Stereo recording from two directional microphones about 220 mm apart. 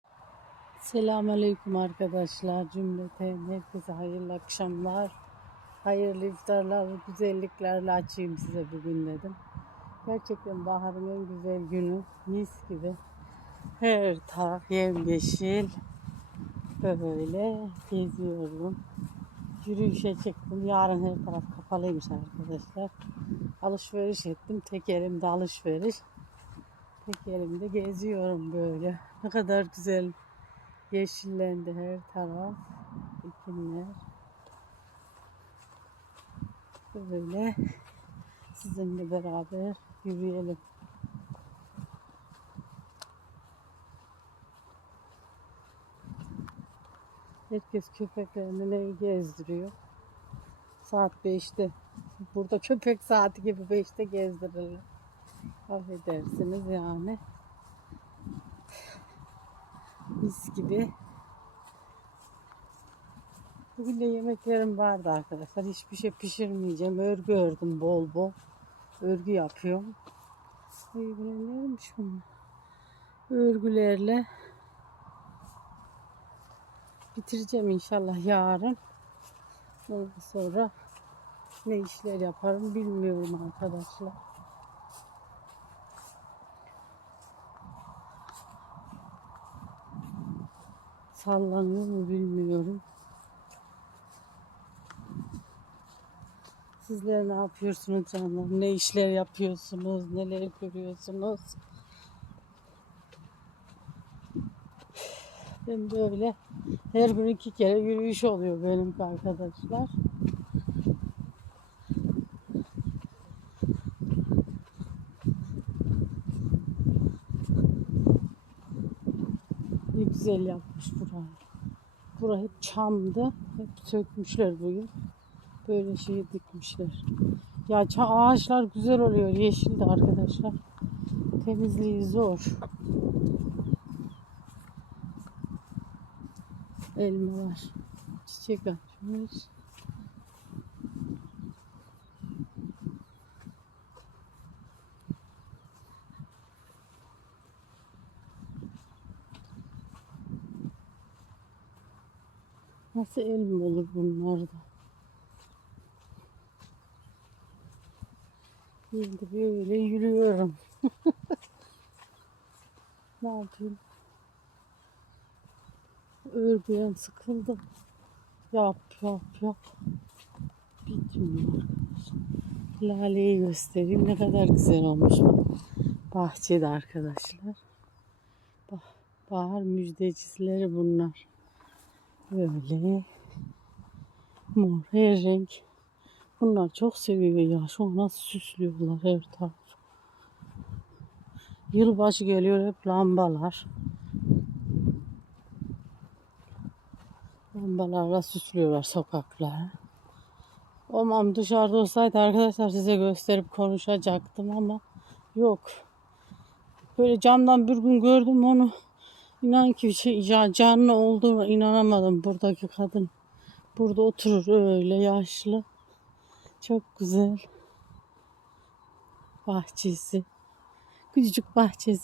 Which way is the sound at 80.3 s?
50° right (ahead or behind).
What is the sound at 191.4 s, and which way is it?
Speech, 25° right (ahead or behind).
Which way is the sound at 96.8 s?
50° right (ahead or behind).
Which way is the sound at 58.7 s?
50° right (ahead or behind).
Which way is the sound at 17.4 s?
20° right (ahead or behind).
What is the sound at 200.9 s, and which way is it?
Speech, 20° right (ahead or behind).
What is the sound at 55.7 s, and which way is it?
Speech, 45° right (ahead or behind).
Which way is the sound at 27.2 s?
45° right (ahead or behind).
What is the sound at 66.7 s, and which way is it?
Speech, 35° right (ahead or behind).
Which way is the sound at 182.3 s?
15° right (ahead or behind).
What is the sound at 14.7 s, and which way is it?
Speech, centre (ahead or behind).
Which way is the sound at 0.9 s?
30° right (ahead or behind).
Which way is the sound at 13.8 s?
30° right (ahead or behind).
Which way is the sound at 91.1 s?
55° right (ahead or behind).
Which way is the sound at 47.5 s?
40° right (ahead or behind).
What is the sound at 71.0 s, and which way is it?
Speech, 50° right (ahead or behind).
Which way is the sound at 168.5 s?
30° right (ahead or behind).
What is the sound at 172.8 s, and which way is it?
Speech, 35° right (ahead or behind).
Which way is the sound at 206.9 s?
25° right (ahead or behind).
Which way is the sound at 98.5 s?
25° left (ahead or behind).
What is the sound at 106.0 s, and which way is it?
Speech, 30° left (ahead or behind).